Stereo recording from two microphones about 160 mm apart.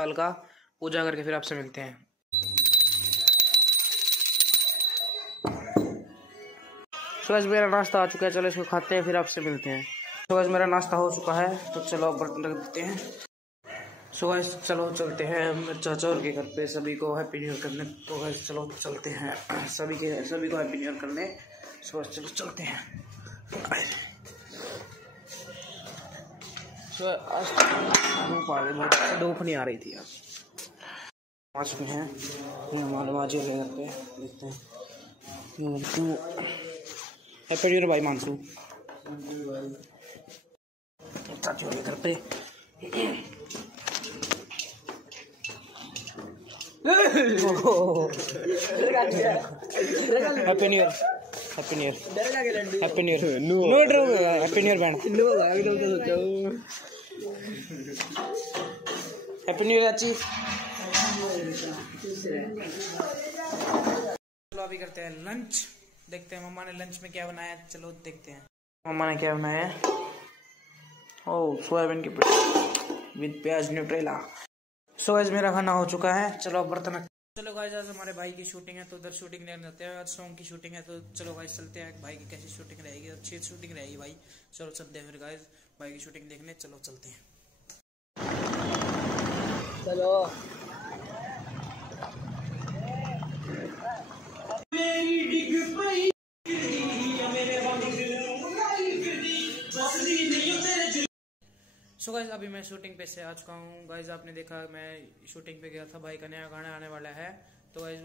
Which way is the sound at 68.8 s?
10° right (ahead or behind).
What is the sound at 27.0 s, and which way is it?
Speech, 30° right (ahead or behind).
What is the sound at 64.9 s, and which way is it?
Speech, 15° right (ahead or behind).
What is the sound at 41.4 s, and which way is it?
Speech, 20° right (ahead or behind).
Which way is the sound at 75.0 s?
15° left (ahead or behind).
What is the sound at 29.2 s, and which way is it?
Speech, 10° right (ahead or behind).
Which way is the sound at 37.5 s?
50° right (ahead or behind).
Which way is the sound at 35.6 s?
50° right (ahead or behind).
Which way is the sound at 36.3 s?
30° right (ahead or behind).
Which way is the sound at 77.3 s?
10° right (ahead or behind).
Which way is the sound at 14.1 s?
15° right (ahead or behind).